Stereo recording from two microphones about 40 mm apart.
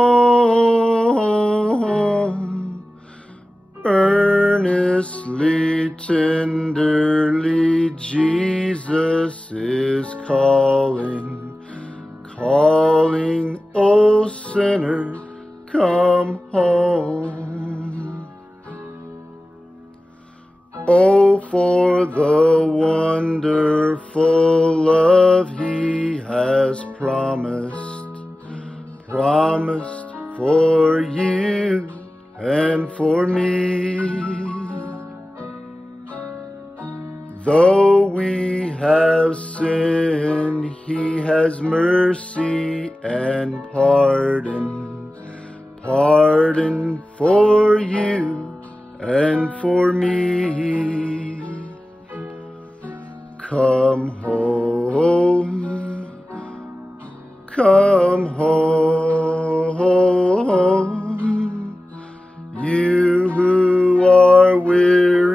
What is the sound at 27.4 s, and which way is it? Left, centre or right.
Music, left.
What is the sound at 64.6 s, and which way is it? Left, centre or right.
Mantra, left.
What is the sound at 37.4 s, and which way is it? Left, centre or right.
Mantra, left.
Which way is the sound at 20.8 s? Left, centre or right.
Left.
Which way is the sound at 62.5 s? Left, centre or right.
Left.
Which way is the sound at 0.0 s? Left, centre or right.
Left.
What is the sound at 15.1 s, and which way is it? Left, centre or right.
Music, left.